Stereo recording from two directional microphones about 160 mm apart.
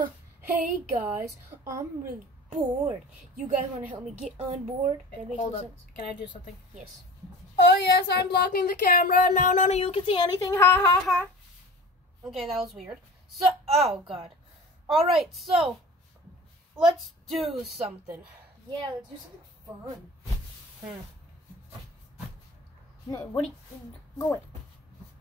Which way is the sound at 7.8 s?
90° left.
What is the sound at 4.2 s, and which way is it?
Speech, 40° right (ahead or behind).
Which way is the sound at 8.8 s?
60° left (ahead or behind).